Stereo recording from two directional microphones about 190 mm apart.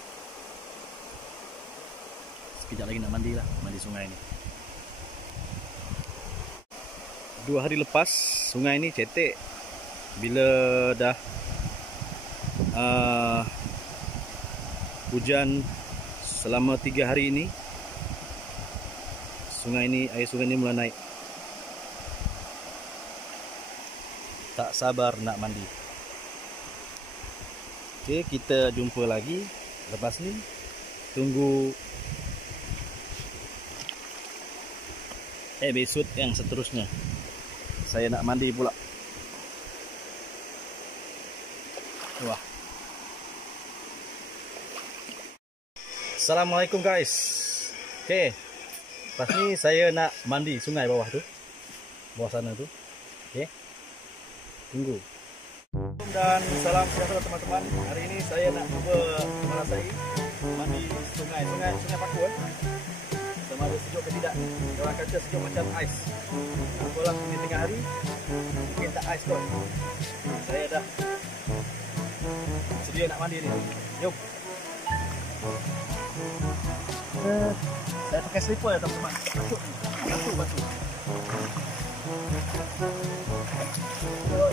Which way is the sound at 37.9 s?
10° left (ahead or behind).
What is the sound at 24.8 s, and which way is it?
Speech, 5° left (ahead or behind).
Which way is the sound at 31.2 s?
20° left (ahead or behind).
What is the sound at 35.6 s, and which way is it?
Speech, 10° left (ahead or behind).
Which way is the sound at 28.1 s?
Centre (ahead or behind).